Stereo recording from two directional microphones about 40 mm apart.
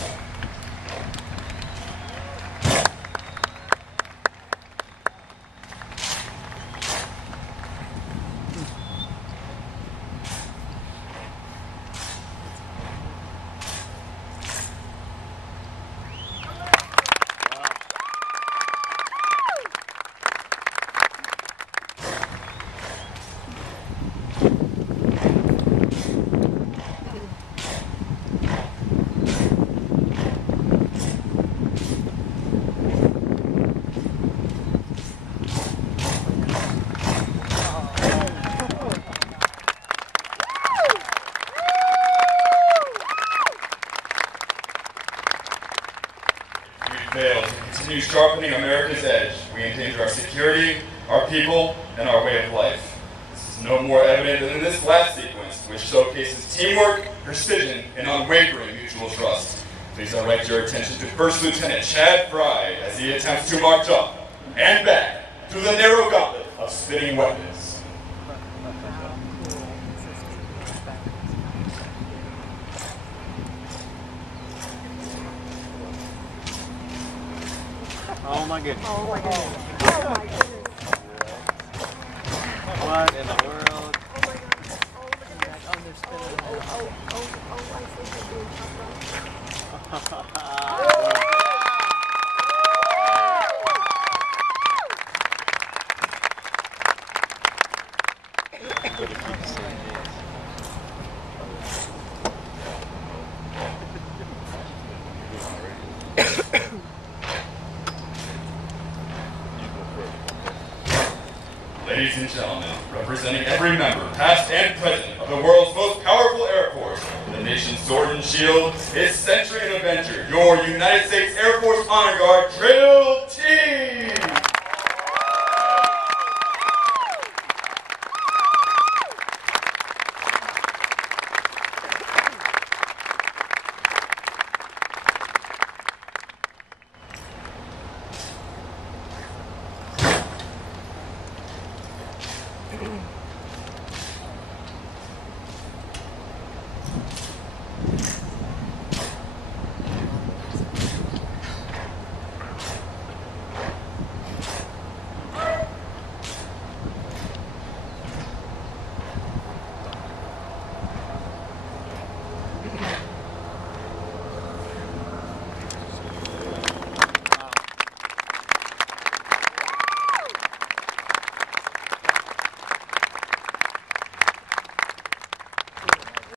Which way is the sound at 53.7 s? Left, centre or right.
Centre.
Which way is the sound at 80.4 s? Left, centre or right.
Right.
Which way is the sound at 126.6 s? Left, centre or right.
Right.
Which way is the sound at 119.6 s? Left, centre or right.
Centre.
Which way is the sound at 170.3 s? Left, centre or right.
Right.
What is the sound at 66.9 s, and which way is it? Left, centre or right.
A man's voice, right.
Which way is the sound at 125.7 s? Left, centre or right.
Right.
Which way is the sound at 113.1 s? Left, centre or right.
Right.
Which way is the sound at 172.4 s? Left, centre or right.
Right.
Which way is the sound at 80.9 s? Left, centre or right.
Right.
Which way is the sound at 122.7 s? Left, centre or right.
Right.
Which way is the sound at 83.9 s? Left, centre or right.
Centre.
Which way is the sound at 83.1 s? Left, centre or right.
Centre.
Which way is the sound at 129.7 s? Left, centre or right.
Right.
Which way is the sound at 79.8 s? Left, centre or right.
Right.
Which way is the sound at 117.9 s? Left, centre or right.
Centre.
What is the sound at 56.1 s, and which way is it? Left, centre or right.
A man's voice, right.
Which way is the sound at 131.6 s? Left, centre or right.
Right.